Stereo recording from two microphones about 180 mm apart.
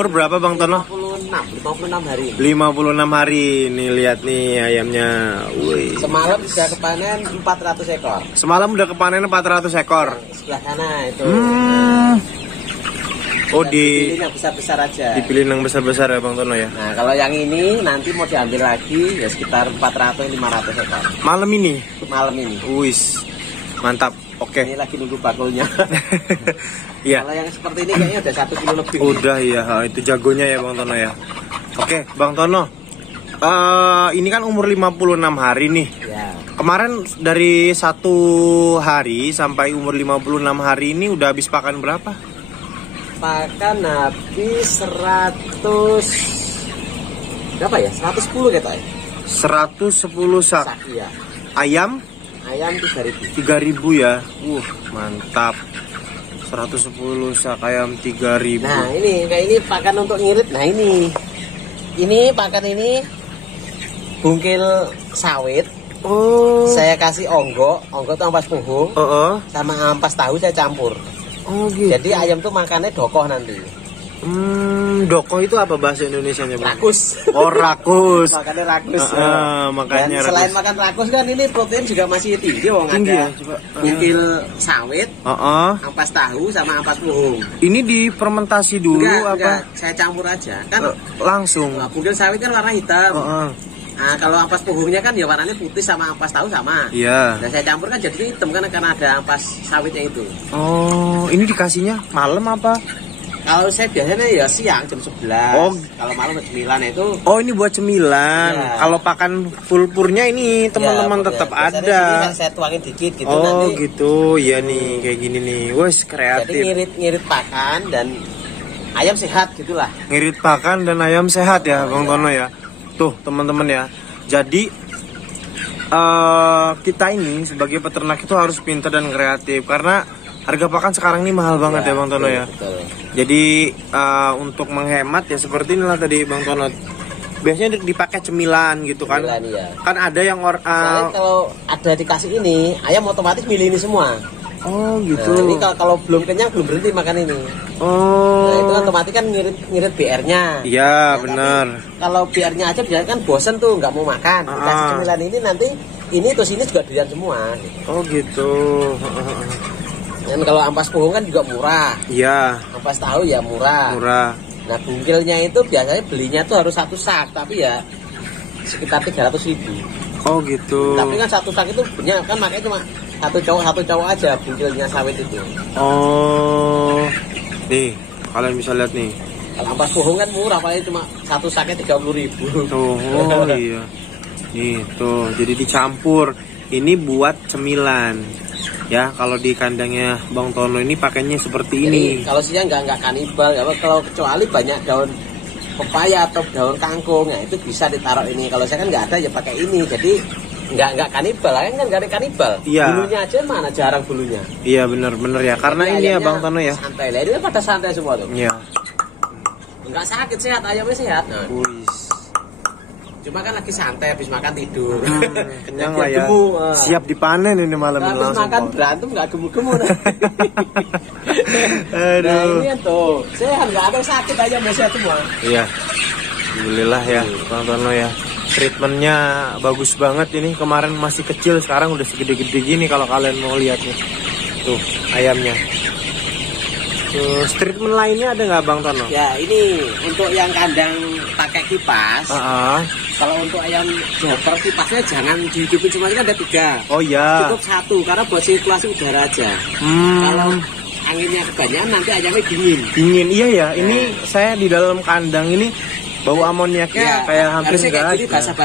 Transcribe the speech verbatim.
Berapa Bang Tono? lima puluh enam, lima puluh enam hari. lima puluh enam hari. Nih lihat nih ayamnya. Wih. Semalam sudah kepanen empat ratus ekor. Semalam udah kepanen empat ratus ekor. Sebelah sana itu. Hmm. Oh, di dipilih yang besar-besar aja. Dipilih yang besar-besar ya Bang Tono ya. Nah, kalau yang ini nanti mau diambil lagi ya sekitar empat ratus lima ratus ekor. Malam ini. Malam ini. Wis. Mantap. Oke. Okay. Ini lagi nunggu bakulnya. Iya. Kalau yang seperti ini kayaknya udah satu kilo lebih. Udah ya, itu jagonya ya Bang Tono ya. Oke, Bang Tono. Uh, ini kan umur lima puluh enam hari nih. Ya. Kemarin dari satu hari sampai umur lima puluh enam hari ini udah habis pakan berapa? Pakan habis seratus berapa ya? seratus sepuluh gitu ya. seratus sepuluh sak. sak iya. Ayam? Ayam tiga ribu. tiga ribu ya. Uh, mantap. seratus sepuluh sak ayam tiga ribu. Nah, ini kayak ini pakan untuk ngirit. Nah, ini. Ini pakan ini bungkil sawit. Oh. Saya kasih onggok, onggok itu ampas puhung. Uh -uh. Sama ampas tahu saya campur. Oh, gitu. Jadi ayam tuh makannya dokoh nanti. Hmm, dokoh itu apa bahasa Indonesianya, Bang? Rakus. Oh, rakus. Makannya rakus. Uh, uh, makanya. Dan selain rakus. Makan rakus kan ini protein juga masih tinggi, wong tinggi ada. Ya, coba. Bungkil sawit, uh -uh. ampas tahu sama ampas puhung. Ini difermentasi dulu enggak, apa? Enggak. Saya campur aja. Kan uh, langsung. Nah, bungkil sawit kan warna hitam. Uh -uh. Nah, kalau ampas puhungnya kan ya warnanya putih sama ampas tahu sama. Iya. Nah, saya campur kan jadi hitam kan karena ada ampas sawitnya itu. Oh, ini dikasihnya malam apa? Kalau saya biasanya ya siang jam sebelas. Oh, kalau malam jam sembilan itu. Oh, ini buat cemilan. Ya. Kalau pakan full purnya ini teman-teman ya, tetap ya. Ada. Saya, saya tuangin dikit gitu. Oh, nanti. Gitu. Ya hmm. nih kayak gini nih. Wes kreatif. Jadi ngirit-ngirit pakan dan ayam sehat gitulah. Ngirit pakan dan ayam sehat ya, oh, Bang Tono ya. Tuh teman-teman ya. Jadi uh, kita ini sebagai peternak itu harus pintar dan kreatif karena harga pakan sekarang ini mahal banget ya, ya Bang Tono betul, ya. Betul. Jadi uh, untuk menghemat ya seperti inilah tadi Bang Tono. Biasanya dipakai cemilan gitu kan. Cemilan, iya. Kan ada yang or, uh, kalau ada dikasih ini ayam otomatis milih ini semua. Oh gitu. Nah, ini kalau, kalau belum kenyang belum berhenti makan ini. Oh. Nah, itu otomatis kan ngirit ngirit B R-nya. Iya, nah, benar. Kalau B R-nya aja biasanya kan bosen tuh nggak mau makan. Ah. Dikasih cemilan ini nanti ini terus ini juga doyan semua. Gitu. Oh gitu. Dan kalau ampas puhung kan juga murah. Iya. Ampas tahu ya murah. Murah. Nah bungkilnya itu biasanya belinya tuh harus satu sak tapi ya sekitar tiga ratus ribu. Oh gitu. Tapi kan satu sak itu banyak kan makanya cuma satu cowok satu cowok aja bungkilnya sawit itu. Oh, nih kalian bisa lihat nih. Kalau ampas puhung kan murah, paling cuma satu saknya tiga puluh ribu. Tuh, oh iya. Nih tuh, jadi dicampur. Ini buat cemilan. Ya, kalau di kandangnya Bang Tono ini pakainya seperti jadi, ini. Kalau siang nggak nggak kanibal, ya, kalau kecuali banyak daun pepaya atau daun kangkung, ya itu bisa ditaruh ini. Kalau saya kan nggak ada ya pakai ini. Jadi nggak nggak kanibal, kan nggak ada kanibal. Iya. Bulunya aja mana jarang bulunya. Iya benar-benar ya, karena ini ya Bang Tono ya. Santai lah, ini kan pada santai semua tuh. Iya. Nggak sakit, sehat, ayamnya sehat. Nah. Cuma kan lagi santai, habis makan tidur. Hmm, kenyang lah ya. Gemu, uh. Siap dipanen ini malam ini langsung. Habis makan pot. Berantem nggak gemu-gemu. Nah. Aduh. Nah ini tuh, sehat nggak ada sakit ayamnya sehat semua. Iya. Alhamdulillah ya, hmm. Bang Tono ya. Treatmentnya bagus banget ini. Kemarin masih kecil, sekarang udah segede-gede gini kalau kalian mau lihat nih. Tuh ayamnya. Terus treatment lainnya ada nggak Bang Tono? Ya ini untuk yang kandang pakai kipas. Uh -huh. Kalau untuk ayam joker kipasnya jangan dihidupin cuma kan ada tiga. Oh ya. Cukup satu karena buat sirkulasi udara aja. Hmm. Kalau anginnya kebanyakan nanti ayamnya dingin. Dingin iya ya. Nah. Ini saya di dalam kandang ini bau amoniaknya ya, kayak hampir nggak ada.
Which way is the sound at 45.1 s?
10° right (ahead or behind).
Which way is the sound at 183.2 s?
30° right (ahead or behind).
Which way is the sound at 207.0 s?
15° right (ahead or behind).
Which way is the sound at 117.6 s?
10° left (ahead or behind).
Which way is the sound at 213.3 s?
60° right (ahead or behind).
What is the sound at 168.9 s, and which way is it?
Speech, 25° right (ahead or behind).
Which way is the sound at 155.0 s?
20° right (ahead or behind).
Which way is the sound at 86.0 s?
60° right (ahead or behind).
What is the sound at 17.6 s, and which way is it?
Speech, 20° right (ahead or behind).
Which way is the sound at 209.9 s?
80° right.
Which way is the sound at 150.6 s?
10° right (ahead or behind).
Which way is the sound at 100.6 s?
10° right (ahead or behind).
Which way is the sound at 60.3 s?
25° right (ahead or behind).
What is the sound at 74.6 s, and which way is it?
Speech, 10° right (ahead or behind).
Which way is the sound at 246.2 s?
50° right (ahead or behind).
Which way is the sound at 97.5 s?
55° right (ahead or behind).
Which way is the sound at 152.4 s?
5° right (ahead or behind).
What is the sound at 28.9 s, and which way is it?
A man's voice, 10° right (ahead or behind).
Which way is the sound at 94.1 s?
60° right (ahead or behind).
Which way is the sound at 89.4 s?
60° right (ahead or behind).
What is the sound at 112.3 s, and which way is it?
Speech, 15° left (ahead or behind).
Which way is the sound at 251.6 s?
45° right (ahead or behind).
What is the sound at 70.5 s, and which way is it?
Speech, 20° right (ahead or behind).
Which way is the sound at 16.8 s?
5° left (ahead or behind).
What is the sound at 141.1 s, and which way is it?
Speech, 30° right (ahead or behind).